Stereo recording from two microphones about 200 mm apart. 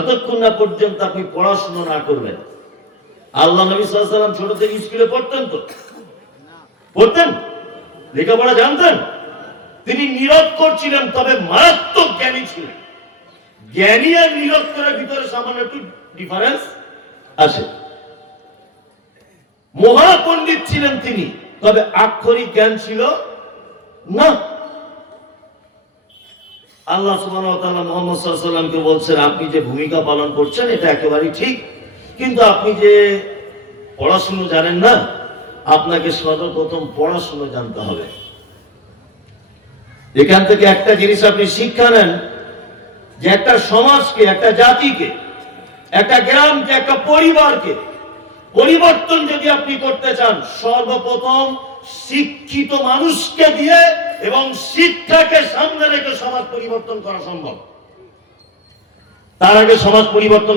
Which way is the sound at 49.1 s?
35° left (ahead or behind).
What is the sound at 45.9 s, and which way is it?
A man's voice, 35° left (ahead or behind).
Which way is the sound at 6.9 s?
35° left (ahead or behind).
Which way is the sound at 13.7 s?
35° left (ahead or behind).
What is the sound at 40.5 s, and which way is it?
A man's voice, 35° left (ahead or behind).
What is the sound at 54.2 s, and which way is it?
A man's voice, 35° left (ahead or behind).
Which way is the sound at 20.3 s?
35° left (ahead or behind).